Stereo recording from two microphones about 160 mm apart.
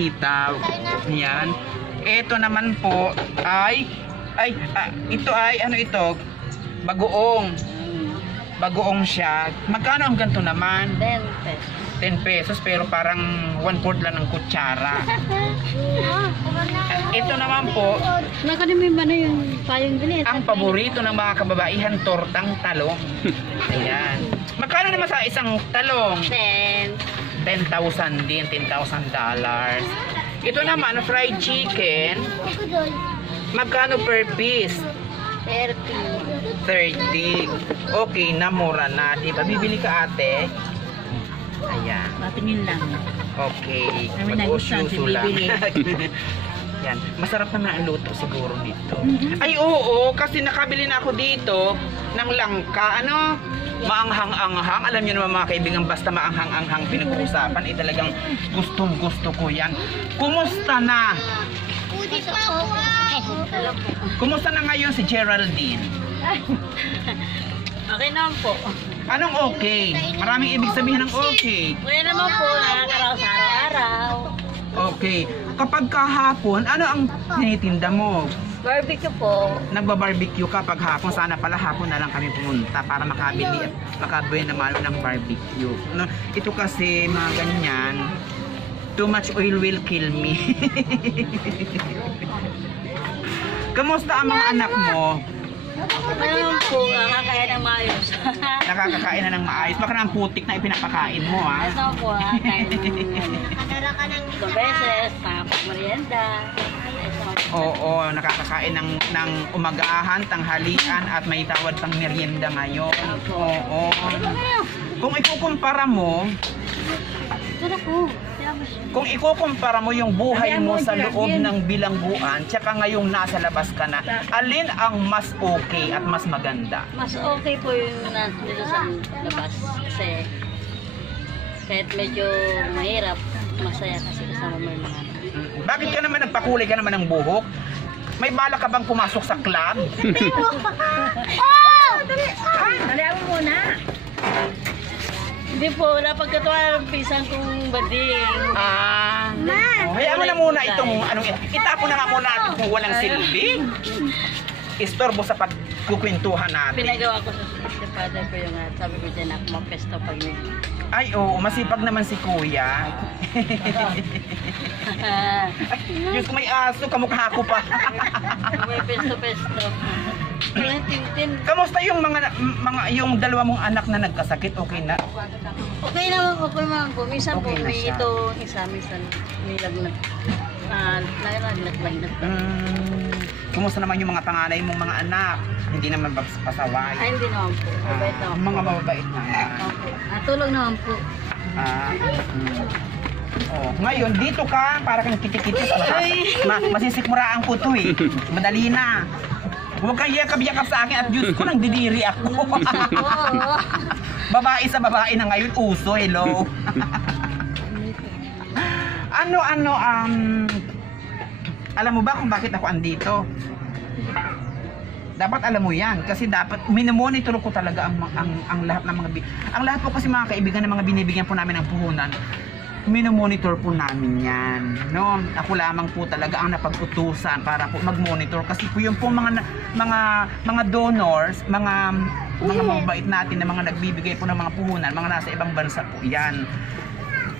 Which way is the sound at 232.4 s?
Centre (ahead or behind).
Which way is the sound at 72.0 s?
20° right (ahead or behind).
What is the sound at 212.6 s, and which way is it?
Speech, 10° left (ahead or behind).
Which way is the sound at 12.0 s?
10° left (ahead or behind).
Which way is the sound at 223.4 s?
10° left (ahead or behind).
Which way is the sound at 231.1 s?
10° left (ahead or behind).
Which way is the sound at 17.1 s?
10° left (ahead or behind).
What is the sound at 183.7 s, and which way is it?
Speech, 10° left (ahead or behind).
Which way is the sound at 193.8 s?
5° left (ahead or behind).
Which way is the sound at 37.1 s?
Centre (ahead or behind).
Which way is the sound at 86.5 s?
10° left (ahead or behind).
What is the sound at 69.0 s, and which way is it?
A man's voice, 10° left (ahead or behind).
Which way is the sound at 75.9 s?
15° left (ahead or behind).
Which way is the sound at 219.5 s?
10° left (ahead or behind).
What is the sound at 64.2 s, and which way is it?
A man's voice, 15° left (ahead or behind).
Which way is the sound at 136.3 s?
10° left (ahead or behind).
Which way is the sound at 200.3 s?
5° right (ahead or behind).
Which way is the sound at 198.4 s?
10° left (ahead or behind).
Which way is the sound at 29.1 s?
5° left (ahead or behind).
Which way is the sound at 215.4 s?
15° left (ahead or behind).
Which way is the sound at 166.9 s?
10° left (ahead or behind).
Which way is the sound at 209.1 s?
10° left (ahead or behind).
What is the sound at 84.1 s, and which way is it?
Speech, 15° left (ahead or behind).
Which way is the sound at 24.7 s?
5° left (ahead or behind).